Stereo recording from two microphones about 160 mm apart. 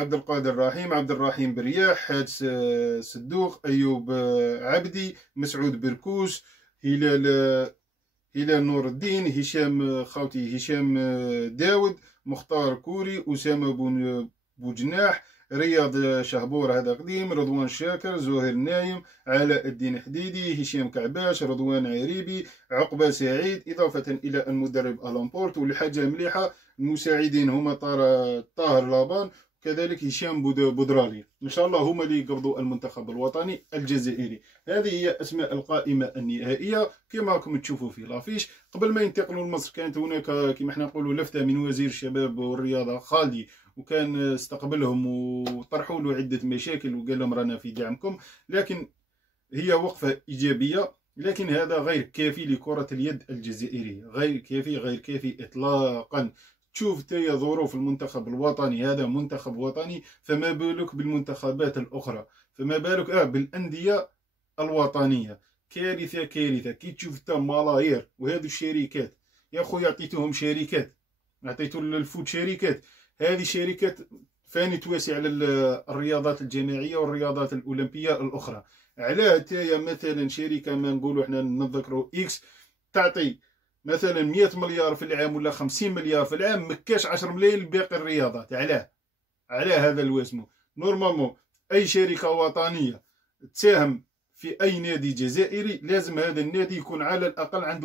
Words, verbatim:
عبد القادر رحيم، عبد الرحيم برياح، حاج صدوق، أيوب عبدي، مسعود بركوش، هلال هلال نور الدين، هشام خوتي هشام داود، مختار كوري، أسامة بوجناح، رياض شهبور هذا قديم، رضوان شاكر، زهير نايم، علاء الدين حديدي، هشام كعباش، رضوان عريبي، عقبة سعيد، إضافة إلى المدرب ألان بورت. والحاجة مليحة المساعدين هما طاهر لابان وكذلك هشام بودرالي، إن شاء الله هما اللي يقبضوا المنتخب الوطني الجزائري. هذه هي أسماء القائمة النهائية كما راكم تشوفوا في لافيش. قبل ما ينتقلوا لمصر كانت هناك كما احنا نقولوا لفتة من وزير الشباب والرياضة خالدي، وكان استقبلهم وطرحوا له عدة مشاكل وقال لهم رانا في دعمكم، لكن هي وقفة إيجابية، لكن هذا غير كافي لكرة اليد الجزائرية، غير كافي غير كافي إطلاقا. تشوف تايا ظروف المنتخب الوطني، هذا منتخب وطني، فما بالك بالمنتخبات الأخرى، فما بالك اه بالأندية الوطنية. كارثة كارثة. كي تشوف تا ملايير وهذو الشركات يا خويا عطيتوهم شركات، عطيتو للفوت شركات، هذه شركات فاني تواسي على الرياضات الجماعية والرياضات الأولمبية الأخرى. علاه تايا مثلا شركة ما نقولوا احنا نذكروا إكس تعطي مثلا مئة مليار في العام ولا خمسين مليار في العام، مكاش عشرة ملايين لباقي الرياضات. علاه علاه هذا الواسمو. نورمالمون أي شركة وطنية تساهم في أي نادي جزائري لازم هذا النادي يكون على الأقل عنده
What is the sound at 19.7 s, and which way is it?
Speech, 15° left (ahead or behind).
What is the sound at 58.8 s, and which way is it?
Speech, 10° left (ahead or behind).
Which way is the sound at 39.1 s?
15° left (ahead or behind).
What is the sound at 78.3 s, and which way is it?
Speech, 15° left (ahead or behind).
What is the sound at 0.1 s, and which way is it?
Speech, 15° left (ahead or behind).